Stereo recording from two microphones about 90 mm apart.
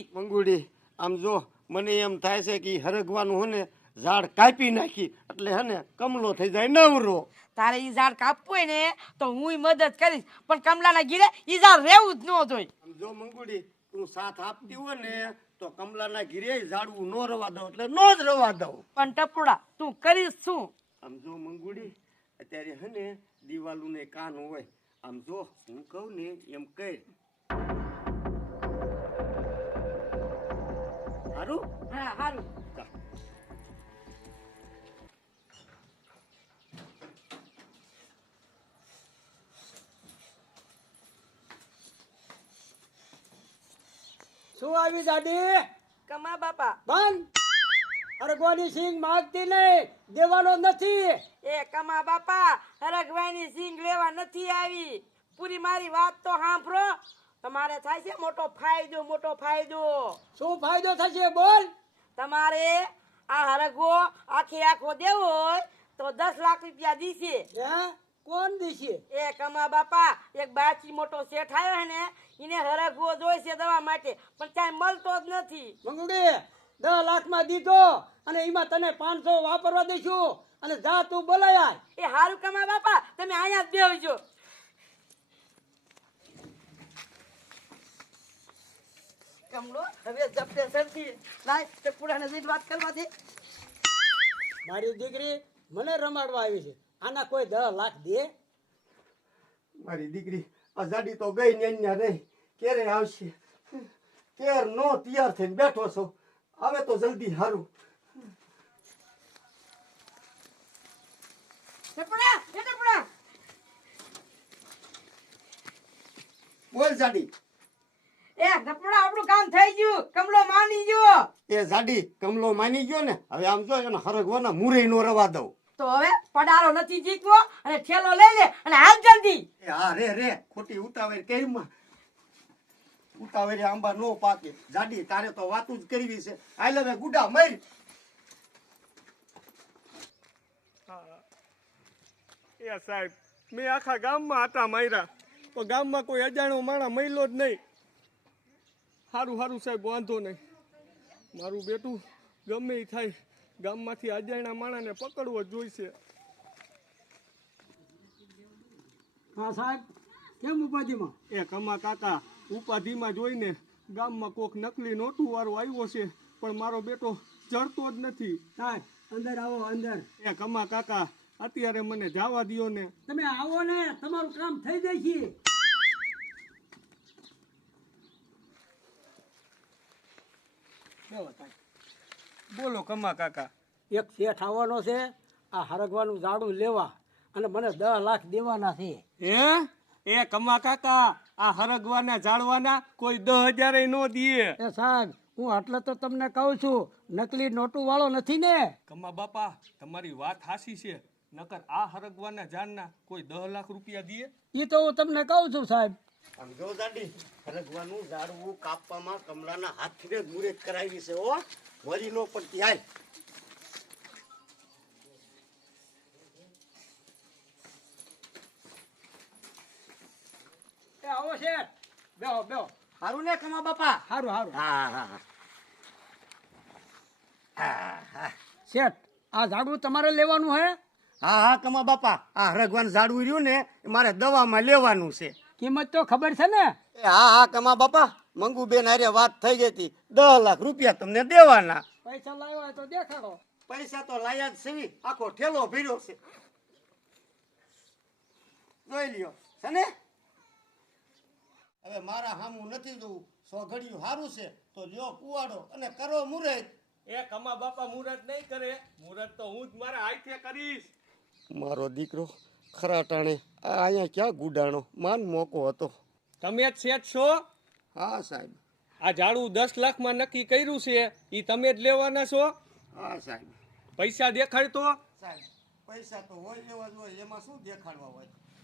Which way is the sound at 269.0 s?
75° right (ahead or behind).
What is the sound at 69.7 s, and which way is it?
Speech, 25° right (ahead or behind).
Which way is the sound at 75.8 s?
45° right (ahead or behind).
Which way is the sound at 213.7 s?
45° left (ahead or behind).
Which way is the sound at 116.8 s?
40° right (ahead or behind).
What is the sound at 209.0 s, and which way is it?
A man's voice, 10° right (ahead or behind).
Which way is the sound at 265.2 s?
45° right (ahead or behind).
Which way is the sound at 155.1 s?
40° right (ahead or behind).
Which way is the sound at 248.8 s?
15° left (ahead or behind).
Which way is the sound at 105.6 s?
15° right (ahead or behind).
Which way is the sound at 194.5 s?
45° right (ahead or behind).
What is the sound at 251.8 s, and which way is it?
A man's voice, 65° right (ahead or behind).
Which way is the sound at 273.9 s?
75° right (ahead or behind).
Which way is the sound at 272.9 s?
20° right (ahead or behind).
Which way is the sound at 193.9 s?
Centre (ahead or behind).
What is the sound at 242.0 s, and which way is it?
Speech, 50° right (ahead or behind).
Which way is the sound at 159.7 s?
40° left (ahead or behind).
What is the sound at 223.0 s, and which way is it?
A man's voice, 5° left (ahead or behind).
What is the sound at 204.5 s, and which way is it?
Speech, 60° right (ahead or behind).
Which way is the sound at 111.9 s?
45° right (ahead or behind).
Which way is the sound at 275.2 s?
80° right.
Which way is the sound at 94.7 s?
45° right (ahead or behind).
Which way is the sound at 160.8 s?
45° left (ahead or behind).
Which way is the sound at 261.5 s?
75° right (ahead or behind).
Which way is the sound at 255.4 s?
60° right (ahead or behind).